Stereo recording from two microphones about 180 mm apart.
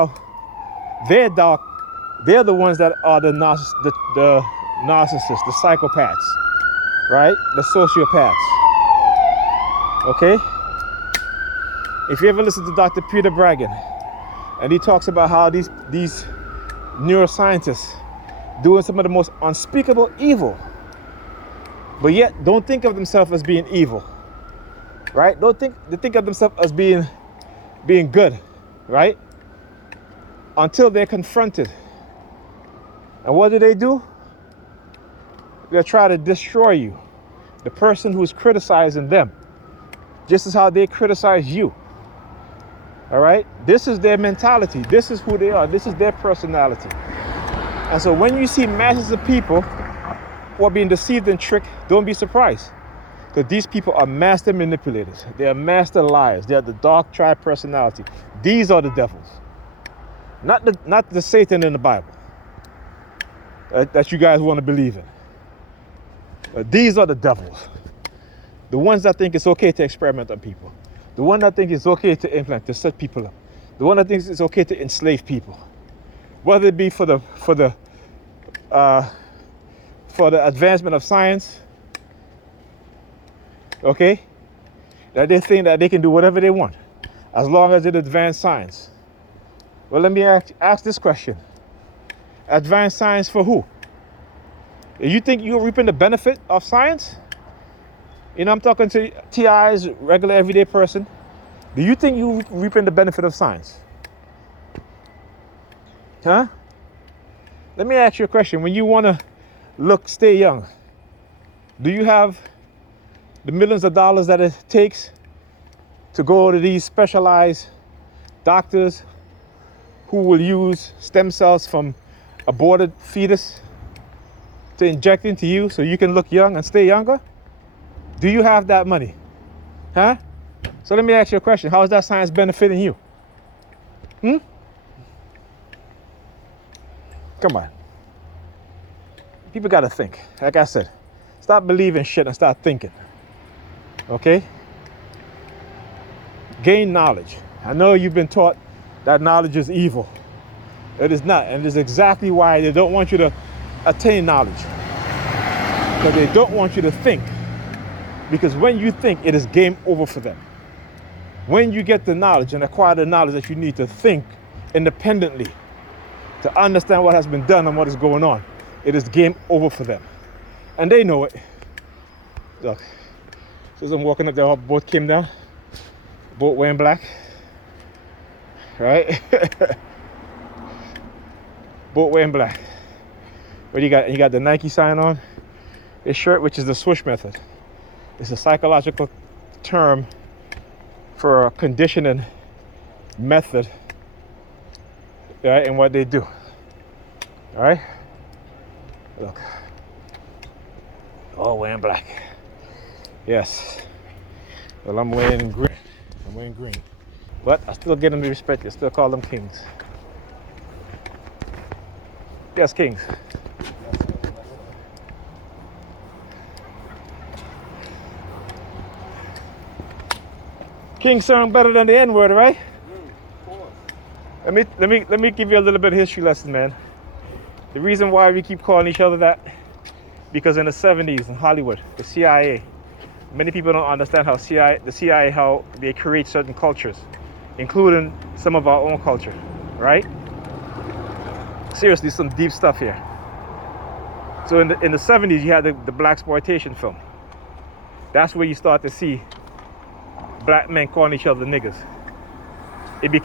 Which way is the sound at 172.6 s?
50° right (ahead or behind).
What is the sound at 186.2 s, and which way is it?
Speech, 55° right (ahead or behind).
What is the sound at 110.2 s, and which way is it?
Speech, 55° right (ahead or behind).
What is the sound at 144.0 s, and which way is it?
A man's voice, 50° right (ahead or behind).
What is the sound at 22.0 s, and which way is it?
Speech, 55° right (ahead or behind).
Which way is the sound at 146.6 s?
55° right (ahead or behind).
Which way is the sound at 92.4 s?
55° right (ahead or behind).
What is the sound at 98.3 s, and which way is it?
Speech, 50° right (ahead or behind).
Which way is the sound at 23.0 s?
50° right (ahead or behind).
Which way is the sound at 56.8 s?
45° right (ahead or behind).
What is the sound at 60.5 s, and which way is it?
Speech, 60° right (ahead or behind).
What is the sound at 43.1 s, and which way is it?
Speech, 50° right (ahead or behind).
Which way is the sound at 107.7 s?
55° right (ahead or behind).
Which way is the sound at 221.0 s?
35° right (ahead or behind).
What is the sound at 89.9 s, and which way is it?
Speech, 50° right (ahead or behind).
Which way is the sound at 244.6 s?
30° right (ahead or behind).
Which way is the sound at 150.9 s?
55° right (ahead or behind).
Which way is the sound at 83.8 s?
50° right (ahead or behind).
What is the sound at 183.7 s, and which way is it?
Speech, 50° right (ahead or behind).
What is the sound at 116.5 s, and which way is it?
Speech, 55° right (ahead or behind).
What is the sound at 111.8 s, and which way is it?
Speech, 50° right (ahead or behind).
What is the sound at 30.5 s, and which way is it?
Speech, 55° right (ahead or behind).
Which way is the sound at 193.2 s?
50° right (ahead or behind).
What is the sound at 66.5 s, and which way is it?
Speech, 50° right (ahead or behind).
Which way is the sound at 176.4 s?
45° right (ahead or behind).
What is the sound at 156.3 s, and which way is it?
A man's voice, 50° right (ahead or behind).